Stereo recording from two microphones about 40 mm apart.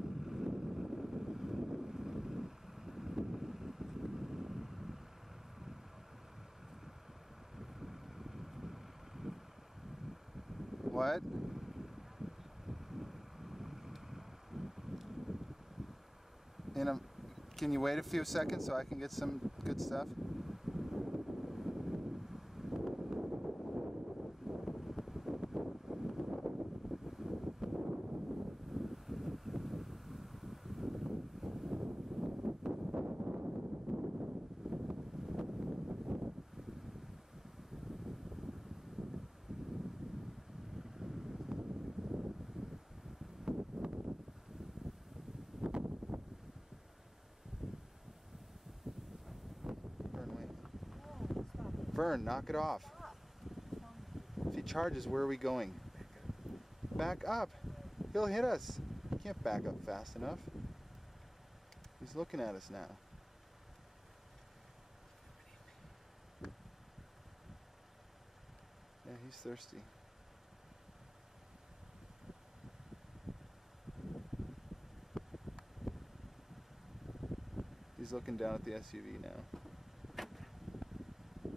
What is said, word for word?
What? In a, can you wait a few seconds so I can get some good stuff? Vern, knock it off. If he charges, where are we going? Back up. He'll hit us. He can't back up fast enough. He's looking at us now. Yeah, he's thirsty. He's looking down at the S U V now.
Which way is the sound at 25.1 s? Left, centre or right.
Centre.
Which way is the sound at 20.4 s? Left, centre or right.
Centre.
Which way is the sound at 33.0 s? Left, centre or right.
Right.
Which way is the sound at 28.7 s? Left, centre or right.
Centre.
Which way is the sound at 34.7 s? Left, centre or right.
Centre.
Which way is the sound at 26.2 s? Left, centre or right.
Centre.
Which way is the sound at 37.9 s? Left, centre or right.
Centre.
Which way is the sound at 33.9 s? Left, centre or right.
Centre.